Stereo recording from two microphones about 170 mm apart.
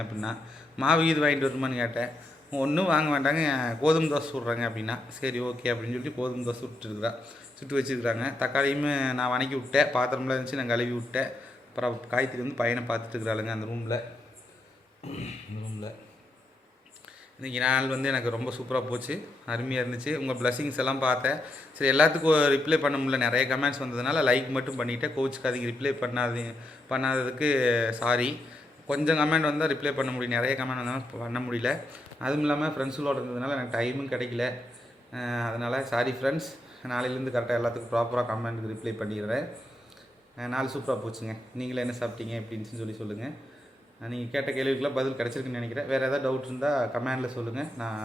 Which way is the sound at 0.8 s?
5° right (ahead or behind).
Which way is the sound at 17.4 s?
5° right (ahead or behind).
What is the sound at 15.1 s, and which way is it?
Speech, 35° left (ahead or behind).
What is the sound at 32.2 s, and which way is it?
Speech, 5° right (ahead or behind).